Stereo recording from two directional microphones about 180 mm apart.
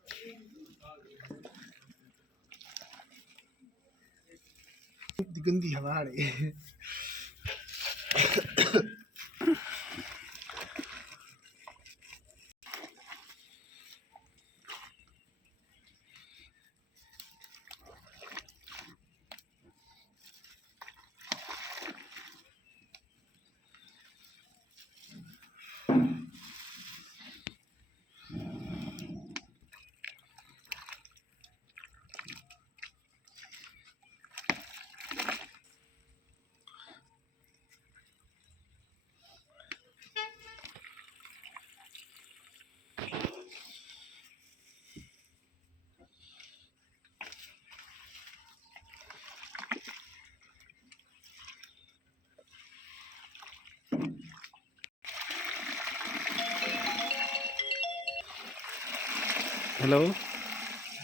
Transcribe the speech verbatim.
गंदी हवा आ रही है। हेलो।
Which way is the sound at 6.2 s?
70° right (ahead or behind).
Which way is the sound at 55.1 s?
Centre (ahead or behind).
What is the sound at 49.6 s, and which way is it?
Splash, 15° right (ahead or behind).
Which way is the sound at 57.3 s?
30° left (ahead or behind).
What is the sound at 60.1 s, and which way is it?
Toilet flush, 10° right (ahead or behind).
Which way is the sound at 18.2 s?
15° right (ahead or behind).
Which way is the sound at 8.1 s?
35° right (ahead or behind).